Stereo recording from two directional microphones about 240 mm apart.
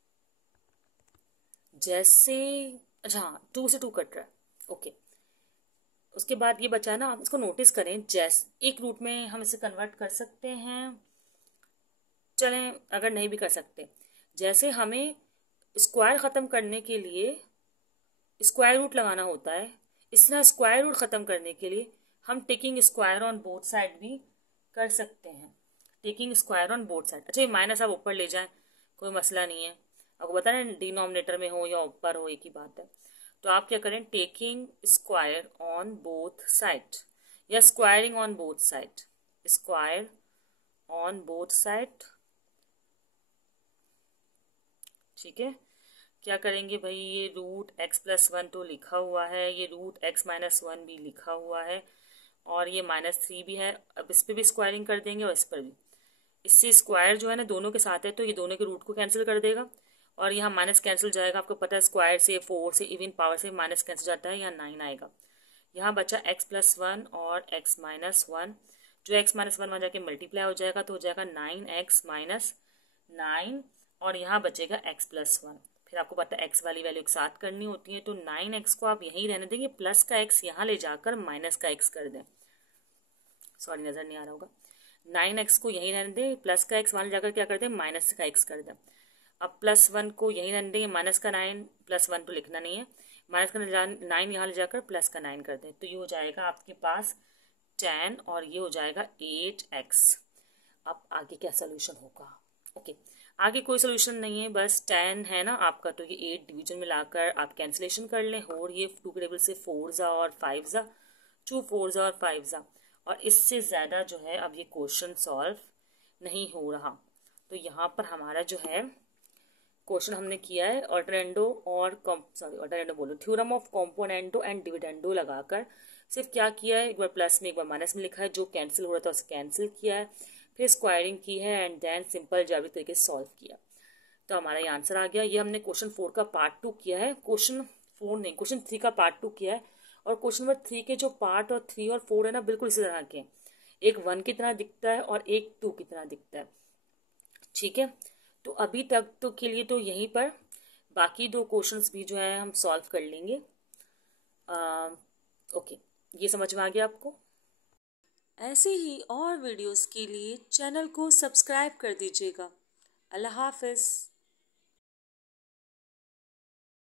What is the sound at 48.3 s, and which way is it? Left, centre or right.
Speech, right.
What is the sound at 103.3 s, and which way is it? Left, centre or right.
Speech, right.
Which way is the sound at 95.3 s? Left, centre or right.
Right.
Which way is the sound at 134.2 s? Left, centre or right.
Right.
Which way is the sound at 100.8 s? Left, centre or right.
Right.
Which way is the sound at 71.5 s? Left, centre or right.
Right.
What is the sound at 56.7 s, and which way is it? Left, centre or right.
Speech, right.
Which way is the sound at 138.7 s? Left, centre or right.
Right.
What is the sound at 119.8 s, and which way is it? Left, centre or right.
A woman's voice, right.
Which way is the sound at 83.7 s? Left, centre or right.
Right.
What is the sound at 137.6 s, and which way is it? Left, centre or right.
Speech, right.